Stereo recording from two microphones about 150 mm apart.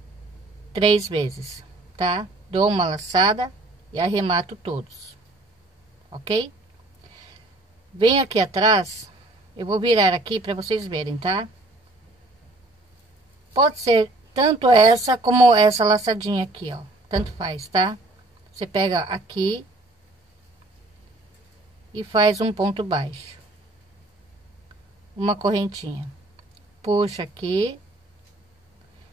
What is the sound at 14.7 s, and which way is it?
A woman's voice, 20° right (ahead or behind).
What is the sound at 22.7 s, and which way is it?
A woman's voice, 30° right (ahead or behind).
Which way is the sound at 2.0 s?
30° right (ahead or behind).